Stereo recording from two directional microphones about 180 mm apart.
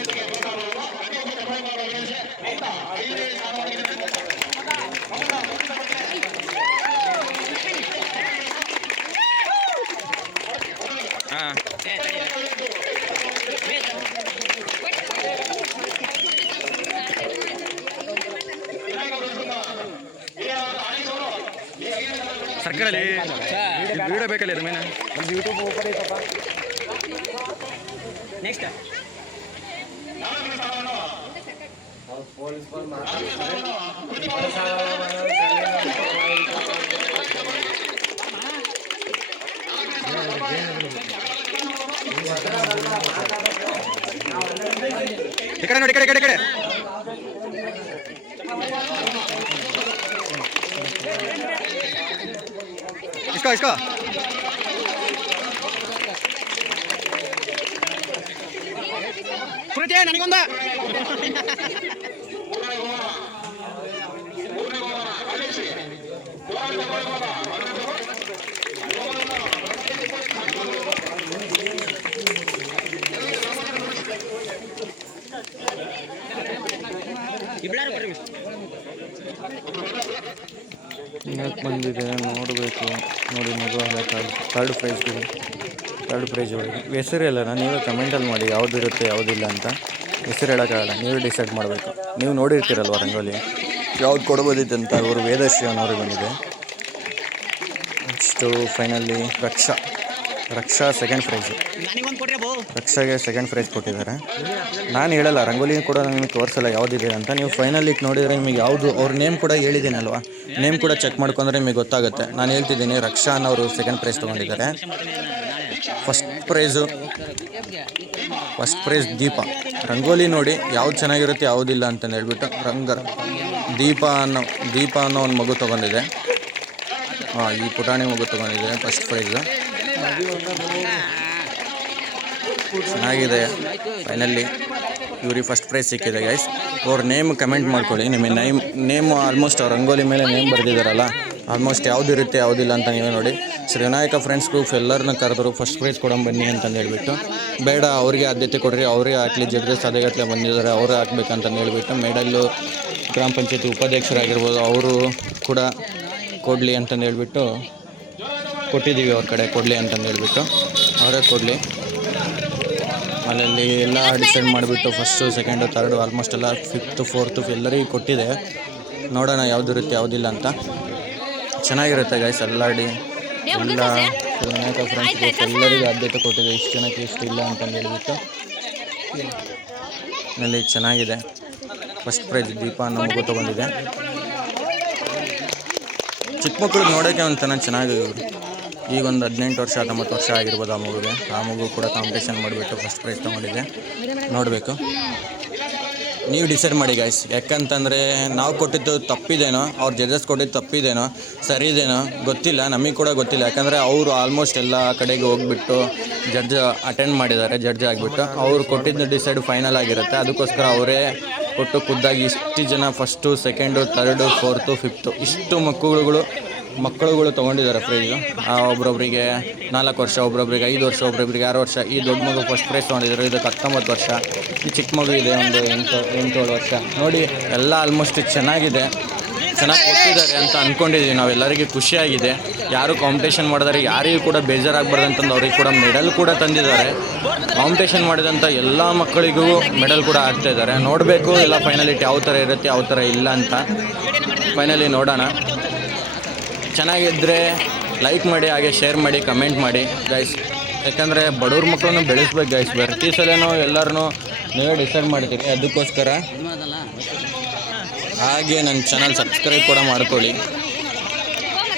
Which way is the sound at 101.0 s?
65° right (ahead or behind).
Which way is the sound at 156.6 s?
30° right (ahead or behind).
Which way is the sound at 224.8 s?
15° right (ahead or behind).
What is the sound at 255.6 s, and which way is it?
Speech, 60° right (ahead or behind).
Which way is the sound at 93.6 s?
65° right (ahead or behind).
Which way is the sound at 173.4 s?
5° left (ahead or behind).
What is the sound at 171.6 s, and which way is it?
Speech, 10° right (ahead or behind).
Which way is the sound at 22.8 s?
5° right (ahead or behind).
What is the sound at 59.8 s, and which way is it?
A man's voice, 45° right (ahead or behind).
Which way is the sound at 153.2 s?
35° right (ahead or behind).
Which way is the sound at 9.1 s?
90° right.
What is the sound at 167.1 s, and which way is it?
A man's voice, 30° right (ahead or behind).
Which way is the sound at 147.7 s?
30° right (ahead or behind).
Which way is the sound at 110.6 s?
25° right (ahead or behind).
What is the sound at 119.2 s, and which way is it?
A man's voice, 25° right (ahead or behind).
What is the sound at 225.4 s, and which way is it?
A man's voice, 30° right (ahead or behind).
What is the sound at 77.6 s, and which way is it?
Speech, 90° right.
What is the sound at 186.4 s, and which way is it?
Speech, 10° right (ahead or behind).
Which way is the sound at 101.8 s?
50° right (ahead or behind).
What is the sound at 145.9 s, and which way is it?
Speech, 45° right (ahead or behind).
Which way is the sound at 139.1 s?
40° right (ahead or behind).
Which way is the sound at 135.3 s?
10° right (ahead or behind).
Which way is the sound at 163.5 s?
35° right (ahead or behind).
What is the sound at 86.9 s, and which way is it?
Speech, 10° right (ahead or behind).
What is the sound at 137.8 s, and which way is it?
Speech, 30° right (ahead or behind).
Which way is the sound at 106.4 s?
10° right (ahead or behind).